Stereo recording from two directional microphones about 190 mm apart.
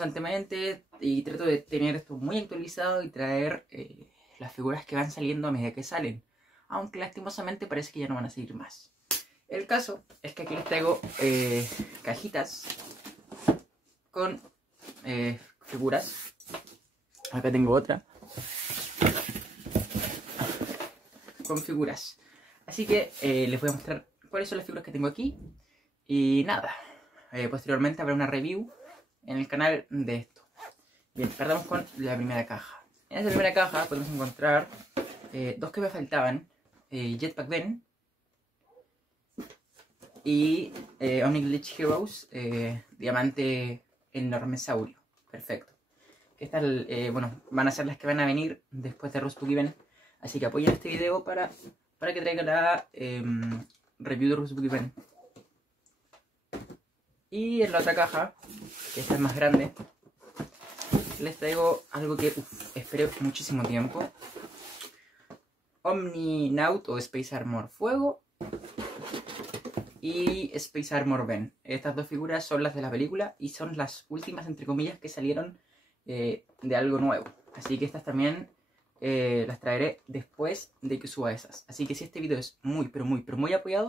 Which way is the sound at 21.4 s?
Centre (ahead or behind).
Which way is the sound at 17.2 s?
Centre (ahead or behind).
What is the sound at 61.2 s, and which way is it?
Speech, 5° right (ahead or behind).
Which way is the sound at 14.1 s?
5° right (ahead or behind).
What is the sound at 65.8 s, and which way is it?
Speech, centre (ahead or behind).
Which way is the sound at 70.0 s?
Centre (ahead or behind).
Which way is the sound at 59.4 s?
5° right (ahead or behind).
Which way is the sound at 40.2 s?
Centre (ahead or behind).